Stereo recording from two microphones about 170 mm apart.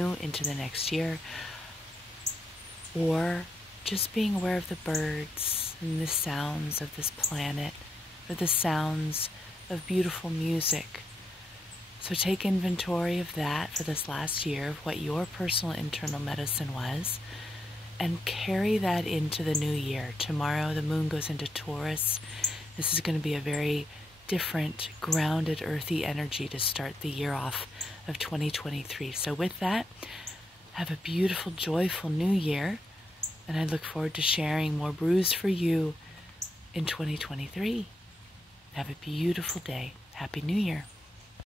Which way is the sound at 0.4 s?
Centre (ahead or behind).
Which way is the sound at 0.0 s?
5° left (ahead or behind).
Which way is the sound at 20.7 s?
Centre (ahead or behind).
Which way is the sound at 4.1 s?
5° left (ahead or behind).